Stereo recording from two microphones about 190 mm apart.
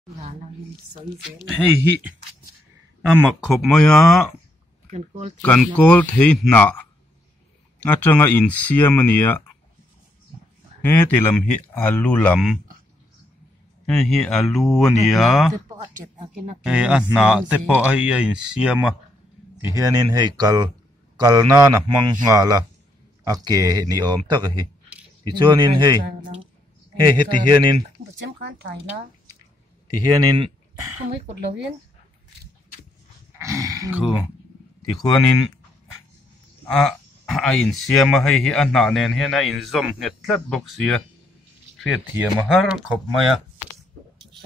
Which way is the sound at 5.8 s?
10° left (ahead or behind).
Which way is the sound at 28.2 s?
65° right (ahead or behind).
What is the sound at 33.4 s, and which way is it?
Speech, 15° right (ahead or behind).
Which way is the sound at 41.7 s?
Centre (ahead or behind).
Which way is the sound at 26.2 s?
35° right (ahead or behind).